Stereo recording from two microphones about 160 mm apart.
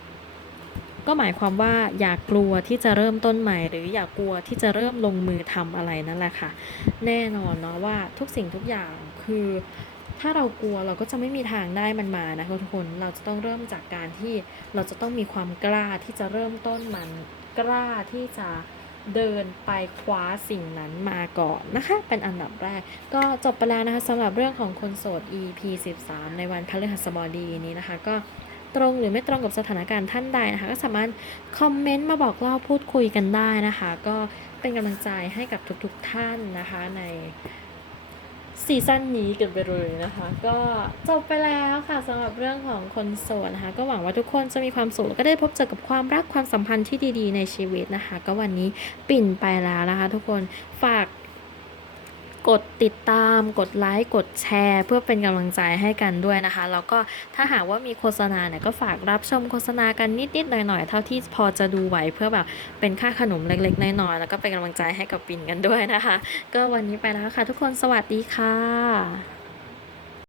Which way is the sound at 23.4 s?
55° left (ahead or behind).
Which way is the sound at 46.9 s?
60° left (ahead or behind).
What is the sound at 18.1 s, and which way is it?
Speech, 55° left (ahead or behind).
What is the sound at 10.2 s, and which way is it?
Speech, 60° left (ahead or behind).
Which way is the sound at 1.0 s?
45° left (ahead or behind).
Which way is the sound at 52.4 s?
55° left (ahead or behind).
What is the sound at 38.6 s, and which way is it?
Speech, 50° left (ahead or behind).